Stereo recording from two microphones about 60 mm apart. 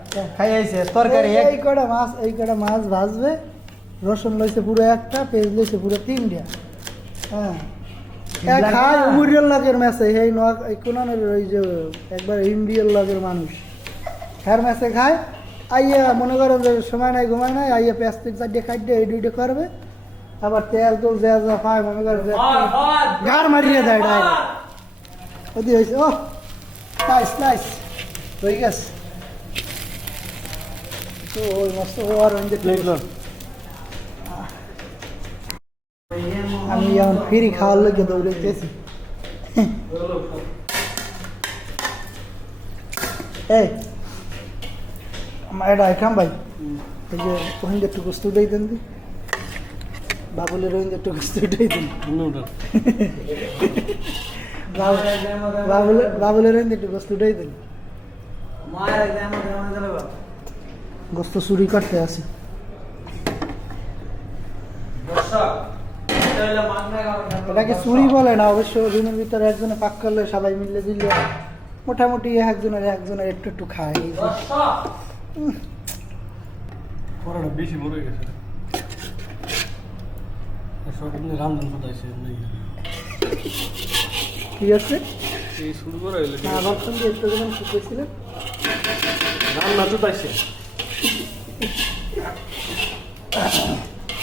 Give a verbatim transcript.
খাই আইছে তরকারি এই কটা মাছ এই কটা মাছ ভাজবে রসুন লইছে পুরো একটা পেঁয়াজ লইছে পুরো তিনটা হ্যাঁ এক খাই উড়িয়াল লাগের ম্যাচে এই নয় কোনানের ওই যে একবার ইন্ডিয়ান লাগের মানুষ হ্যার ম্যাচে খায় আইয়া মনে করেন যে সময় নাই ঘুমায় নাই আইয়া প্লাস্টিক চারটে খাইতে এই দুইটা করবে আবার তেল তোল যা যা পায় মনে করেন ঘাড় মারিয়ে দেয় ডাইরেক্ট ওদি হয়েছে ও নাইস নাইস হয়ে গেছে তো ওই মস্ত হওয়ার আমি এখন ফ্রি খাওয়ার লোকে দৌড়াইতেছি এই এটা খাম ভাই এই যে ওখানে একটু গোস্ত উঠাই দেন দি বাবুলের ওখানে একটু গোস্ত উঠাই দেন বাবুলের বাবুলের ওখানে একটু গোস্ত উঠাই দেন গোস্ত চুরি করতে আসি এটাকে চুরি বলে না অবশ্য রুমের ভিতরে একজনে পাক করলে সবাই মিলে দিলে মোটামুটি একজনের একজনের একটু একটু খায় বেশি মরে গেছে ঠিক আছে আমার সঙ্গে একটু যখন শিখেছিলেন রান্না তো পাইছে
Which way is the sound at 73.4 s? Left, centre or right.
Left.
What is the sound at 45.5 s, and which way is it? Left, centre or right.
A man's voice, left.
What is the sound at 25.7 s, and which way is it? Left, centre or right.
Speech, left.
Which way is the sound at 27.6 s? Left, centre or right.
Right.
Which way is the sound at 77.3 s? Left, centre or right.
Centre.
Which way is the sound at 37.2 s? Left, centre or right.
Left.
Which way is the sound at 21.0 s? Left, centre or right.
Left.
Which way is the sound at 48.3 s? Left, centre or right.
Left.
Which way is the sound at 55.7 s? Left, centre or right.
Left.